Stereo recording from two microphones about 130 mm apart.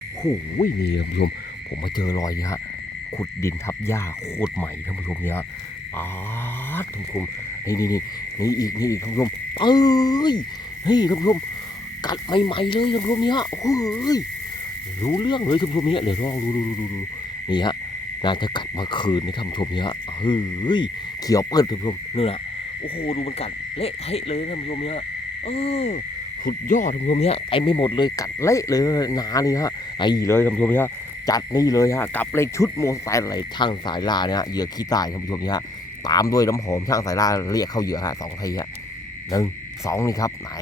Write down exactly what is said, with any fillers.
โอ้ยนี่ท่านผู้ชมผมมาเจอรอยนี้ฮะขุดดินทับหญ้าโคตรใหม่ท่านผู้ชมเนี่ยอ๋อท่านผู้ชมนี่นี่นี่นี่อีกนี่อีกท่านผู้ชมเอ้ยนี่ท่านผู้ชมกัดใหม่ๆเลยท่านผู้ชมเนี่ยเฮ้ยรู้เรื่องเลยท่านผู้ชมเนี่ยเดี๋ยวลองดูดูดูดูนี่ฮะน่าจะกัดมาคืนนี่ท่านผู้ชมเนี่ยเฮ้ยเขียวเปิดท่านผู้ชมนี่นะโอ้โหดูมันกัดเละเทะเลยท่านผู้ชมเนี่ยเออสุดยอดท่านผู้ชมเนี่ยไอ้ไม่หมดเลยกัดเละเลยหนานี่ฮะไอ้เลยท่านผู้ชมเนี่ยจัดนี่เลยฮะกับเลขชุดโมไซค์อะไรช่างสายล่าเนี่ยเหยื่อขี้ตายท่านผู้ชมเนี่ยตามด้วยน้ำหอมช่างสายล่าเรียกเข้าเหยื่อฮะสองทีฮะหนึ่งสองนี่ครับไหน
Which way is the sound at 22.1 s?
45° left (ahead or behind).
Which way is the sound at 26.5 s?
75° left (ahead or behind).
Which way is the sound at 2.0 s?
30° left (ahead or behind).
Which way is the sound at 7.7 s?
25° left (ahead or behind).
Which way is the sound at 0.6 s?
65° left (ahead or behind).